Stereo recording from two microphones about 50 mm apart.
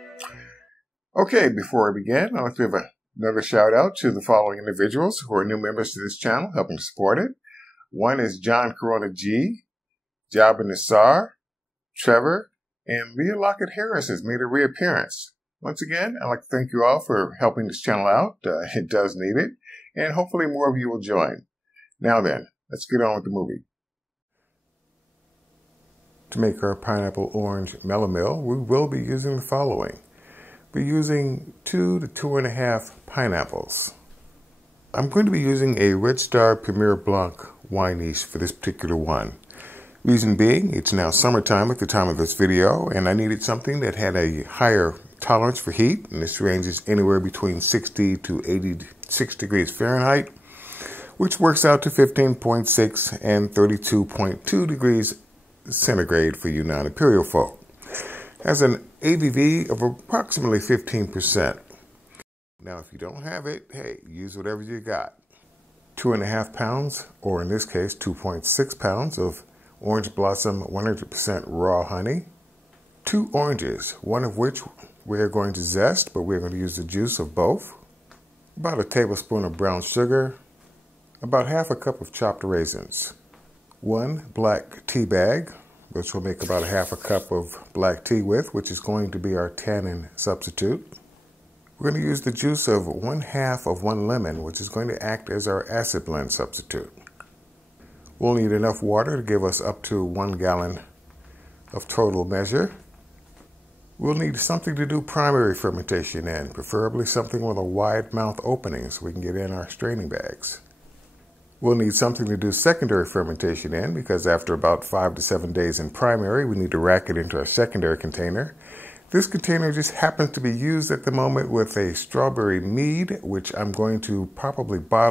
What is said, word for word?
Okay, before I begin, I'd like to give a, another shout out to the following individuals who are new members to this channel, helping support it. One is John Corona G, Jabba Nassar, Trevor, and Leah Lockett Harris has made a reappearance. Once again, I'd like to thank you all for helping this channel out. Uh, it does need it, and hopefully more of you will join. Now then, let's get on with the movie. To make our pineapple orange melomel, we will be using the following. We're using two to two and a half pineapples. I'm going to be using a Red Star Premier Blanc wine yeast for this particular one. Reason being, it's now summertime at the time of this video, and I needed something that had a higher tolerance for heat, and this ranges anywhere between sixty to eighty-six degrees Fahrenheit, which works out to fifteen point six and thirty-two point two degrees centigrade for you non-imperial folk. Has an A B V of approximately fifteen percent. Now, if you don't have it, hey, use whatever you got. Two and a half pounds, or in this case, two point six pounds of Orange Blossom one hundred percent raw honey. Two oranges, one of which we are going to zest, but we're going to use the juice of both. About a tablespoon of brown sugar. About half a cup of chopped raisins. One black tea bag, which we'll make about a half a cup of black tea with, which is going to be our tannin substitute. We're going to use the juice of one half of one lemon, which is going to act as our acid blend substitute. We'll need enough water to give us up to one gallon of total measure. We'll need something to do primary fermentation in, preferably something with a wide mouth opening so we can get in our straining bags. We'll need something to do secondary fermentation in, because after about five to seven days in primary, we need to rack it into our secondary container. This container just happens to be used at the moment with a strawberry mead, which I'm going to probably bottle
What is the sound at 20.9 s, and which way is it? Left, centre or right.
Speech, centre.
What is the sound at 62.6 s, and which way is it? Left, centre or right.
Speech, right.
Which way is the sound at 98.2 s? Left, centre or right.
Right.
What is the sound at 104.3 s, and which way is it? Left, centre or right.
Speech, right.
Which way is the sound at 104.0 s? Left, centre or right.
Right.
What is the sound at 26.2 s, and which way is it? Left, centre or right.
Speech, right.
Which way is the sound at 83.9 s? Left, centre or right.
Right.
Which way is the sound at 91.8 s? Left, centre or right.
Right.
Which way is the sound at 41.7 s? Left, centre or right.
Right.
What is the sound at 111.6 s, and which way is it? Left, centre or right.
Speech, right.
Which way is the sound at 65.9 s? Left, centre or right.
Right.